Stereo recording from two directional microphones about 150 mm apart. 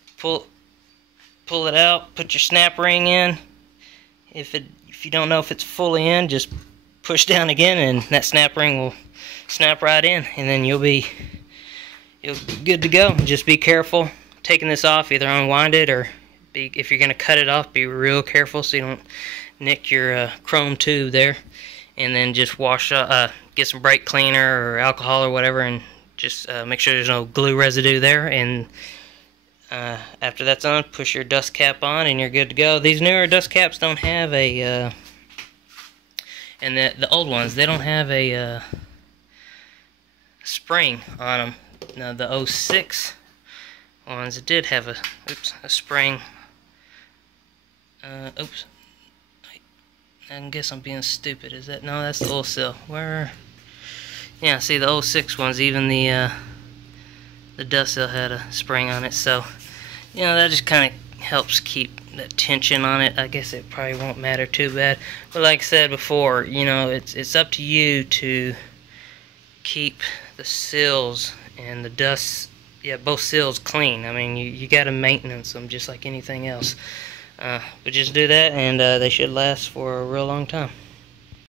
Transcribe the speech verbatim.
pull pull it out, put your snap ring in. If it if you don't know if it's fully in, just push down again and that snap ring will snap right in, and then you'll be you'll be good to go. Just be careful taking this off, either unwind it or be, if you're going to cut it off, be real careful so you don't nick your uh, chrome tube there. And then just wash, uh, get some brake cleaner or alcohol or whatever, and just uh, make sure there's no glue residue there. And uh, after that's on, push your dust cap on, and you're good to go. These newer dust caps don't have a, uh, and the the old ones, they don't have a uh, spring on them. Now the oh six ones did have a, oops, a spring. Uh, oops. I guess I'm being stupid. Is that, no, that's the oil seal. Where, yeah, see the oh six ones, even the uh, the dust seal had a spring on it. So, you know, that just kind of helps keep the tension on it. I guess it probably won't matter too bad. But like I said before, you know, it's it's up to you to keep the seals and the dust, yeah, both seals clean. I mean, you you got to maintenance them just like anything else. Uh, but just do that, and uh, they should last for a real long time.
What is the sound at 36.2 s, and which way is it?
Speech, 25° left (ahead or behind).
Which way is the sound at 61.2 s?
10° left (ahead or behind).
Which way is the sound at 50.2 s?
30° left (ahead or behind).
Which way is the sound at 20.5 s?
30° left (ahead or behind).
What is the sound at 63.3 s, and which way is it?
Speech, 20° left (ahead or behind).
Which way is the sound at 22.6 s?
15° left (ahead or behind).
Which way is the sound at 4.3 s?
15° left (ahead or behind).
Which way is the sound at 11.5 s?
35° left (ahead or behind).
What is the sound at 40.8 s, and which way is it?
Speech, 25° left (ahead or behind).